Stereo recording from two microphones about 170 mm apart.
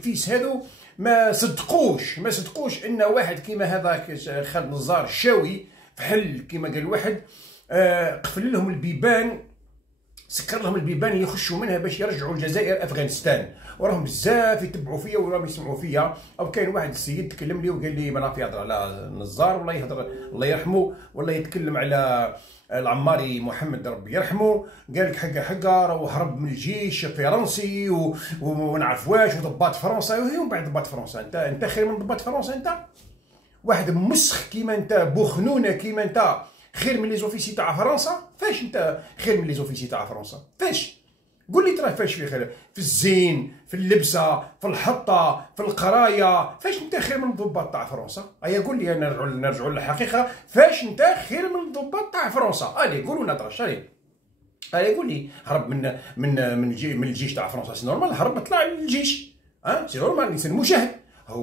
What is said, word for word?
الفيس هادو ما صدقوش ما صدقوش ان واحد كيما هذاك خالد نزار الشاوي فحل كيما قال واحد آه قفل لهم البيبان، سكر لهم البيبان اللي يخشوا منها باش يرجعوا الجزائر افغانستان، وراهم بزاف يتبعوا فيا وراهم يسمعوا فيا. او كاين واحد السيد تكلم لي وقال لي ما نعرف يهضر على نزار ولا يهضر الله يرحمه ولا يتكلم على العماري محمد ربي يرحمه، قال لك حقا حقا راهو هرب من الجيش الفرنسي ونعرف واش وضباط فرنسا. ومن بعد ضباط فرنسا انت انت خير من ضباط فرنسا؟ انت واحد مسخ كيما انت بوخنونه كيما انت خير من لي زوفيسي تاع فرنسا؟ فاش انت خير من لي زوفيسي تاع فرنسا؟ فاش؟ قول لي ترى فاش في خير؟ في الزين، في اللبسه، في الحطه، في القرايه، فاش انت خير من الضباط تاع فرنسا؟ ايا قول لي نرجعوا نرجعوا للحقيقه، فاش انت خير من الضباط تاع فرنسا؟ الي قولوا لنا طرش الي الي قول لي هرب من من من, من الجيش تاع فرنسا، سي نورمال هرب طلع للجيش، ها سي نورمال الانسان مشاهد.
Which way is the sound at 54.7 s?
15° left (ahead or behind).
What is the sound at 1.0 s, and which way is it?
Speech, 15° left (ahead or behind).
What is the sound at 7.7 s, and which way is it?
Speech, 15° left (ahead or behind).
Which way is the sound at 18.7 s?
20° left (ahead or behind).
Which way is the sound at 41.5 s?
15° left (ahead or behind).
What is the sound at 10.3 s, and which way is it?
Speech, 20° left (ahead or behind).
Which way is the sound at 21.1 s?
20° left (ahead or behind).